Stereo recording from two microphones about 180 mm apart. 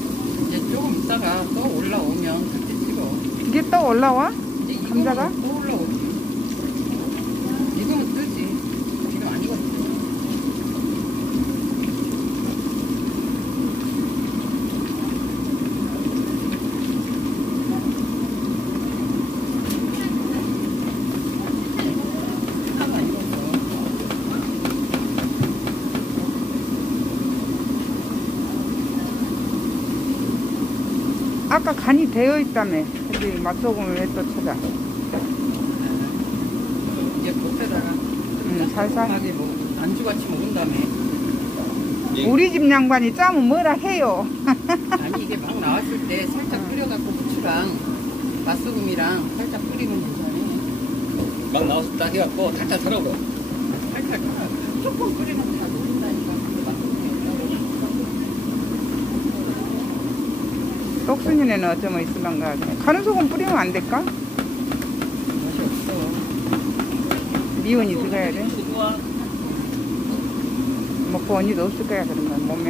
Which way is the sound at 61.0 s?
Centre (ahead or behind).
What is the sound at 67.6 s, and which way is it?
Speech, centre (ahead or behind).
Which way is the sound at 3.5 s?
Centre (ahead or behind).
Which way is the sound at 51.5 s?
60° right (ahead or behind).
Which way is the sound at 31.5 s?
Centre (ahead or behind).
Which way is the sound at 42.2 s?
5° right (ahead or behind).